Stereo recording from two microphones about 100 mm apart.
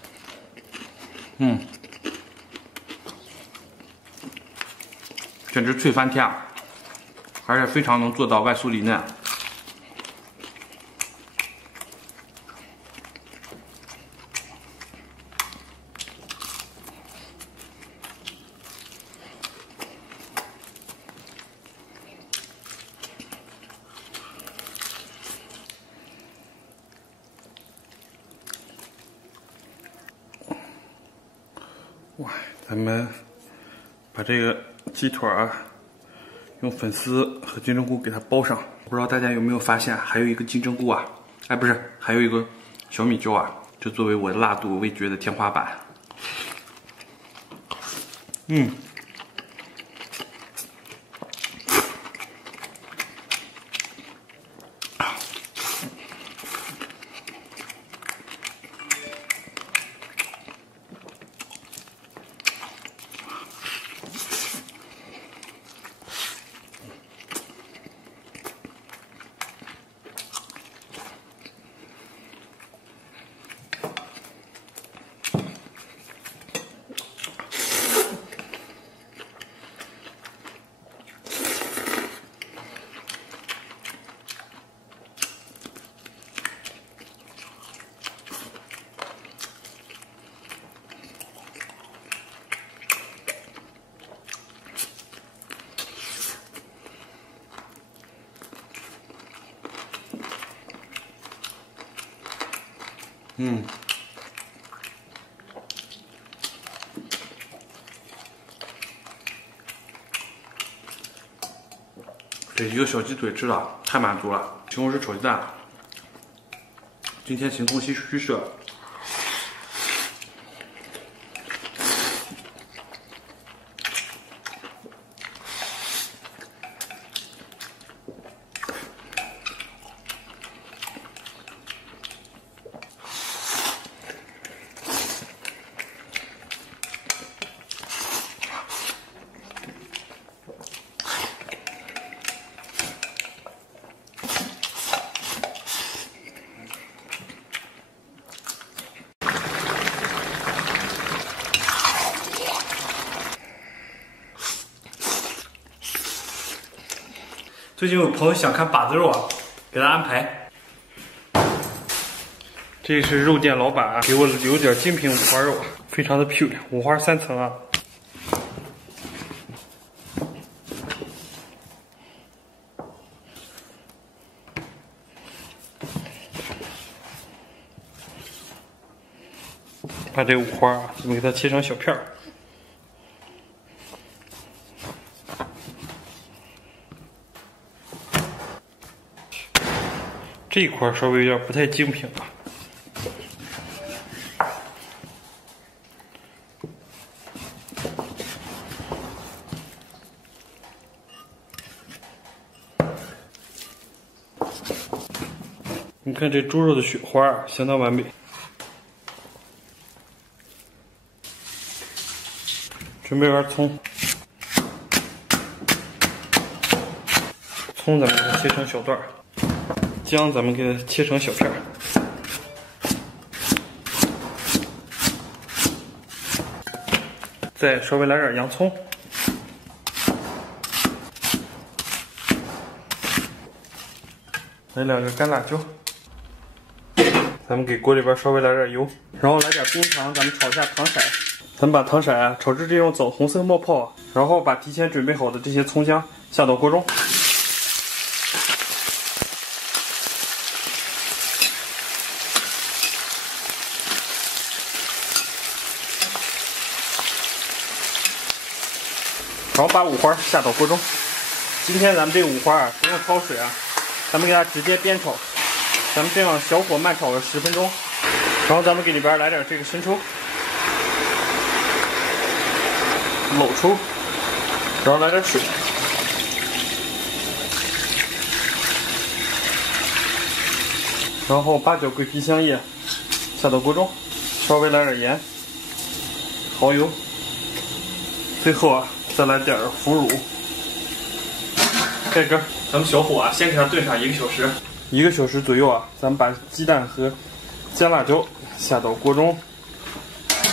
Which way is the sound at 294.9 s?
35° left (ahead or behind).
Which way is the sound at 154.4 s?
Centre (ahead or behind).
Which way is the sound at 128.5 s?
5° left (ahead or behind).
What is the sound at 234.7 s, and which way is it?
Speech, 25° right (ahead or behind).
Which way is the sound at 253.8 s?
Centre (ahead or behind).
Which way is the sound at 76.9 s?
Centre (ahead or behind).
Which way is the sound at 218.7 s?
20° right (ahead or behind).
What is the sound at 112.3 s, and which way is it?
Speech, 5° left (ahead or behind).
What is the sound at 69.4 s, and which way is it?
Biting, 5° left (ahead or behind).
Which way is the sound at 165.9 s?
15° right (ahead or behind).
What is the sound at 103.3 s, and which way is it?
Biting, 5° left (ahead or behind).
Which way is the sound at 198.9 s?
Centre (ahead or behind).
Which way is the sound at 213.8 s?
Centre (ahead or behind).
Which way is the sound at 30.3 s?
30° left (ahead or behind).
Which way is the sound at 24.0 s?
10° left (ahead or behind).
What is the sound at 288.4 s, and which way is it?
Speech, 25° left (ahead or behind).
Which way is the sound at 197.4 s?
Centre (ahead or behind).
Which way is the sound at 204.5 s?
Centre (ahead or behind).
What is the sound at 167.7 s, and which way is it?
Shuffling cards, centre (ahead or behind).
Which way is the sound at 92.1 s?
5° left (ahead or behind).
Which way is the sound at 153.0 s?
10° right (ahead or behind).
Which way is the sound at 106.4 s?
5° left (ahead or behind).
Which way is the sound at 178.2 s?
Centre (ahead or behind).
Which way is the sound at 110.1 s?
10° left (ahead or behind).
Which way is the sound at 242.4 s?
25° left (ahead or behind).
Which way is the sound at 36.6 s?
30° left (ahead or behind).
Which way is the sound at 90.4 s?
Centre (ahead or behind).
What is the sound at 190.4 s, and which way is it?
Speech, 15° right (ahead or behind).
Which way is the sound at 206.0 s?
15° right (ahead or behind).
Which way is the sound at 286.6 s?
35° left (ahead or behind).